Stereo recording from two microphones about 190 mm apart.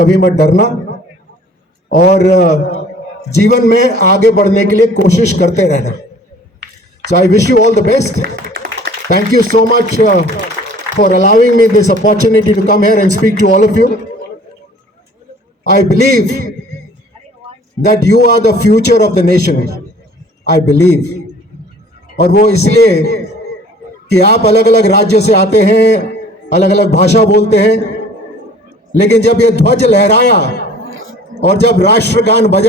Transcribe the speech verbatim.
कभी मत डरना और जीवन में आगे बढ़ने के लिए कोशिश करते रहना। So I wish you all the best. Thank you so much uh, for allowing me this opportunity to come here and speak to all of you. I believe that you are the future of the nation. I believe. और वो इसलिए कि आप अलग अलग राज्य से आते हैं, अलग अलग भाषा बोलते हैं, लेकिन जब ये ध्वज लहराया और जब राष्ट्रगान बजा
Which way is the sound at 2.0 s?
60° left (ahead or behind).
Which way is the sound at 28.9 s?
60° left (ahead or behind).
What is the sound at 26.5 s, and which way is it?
A man's voice, 65° left (ahead or behind).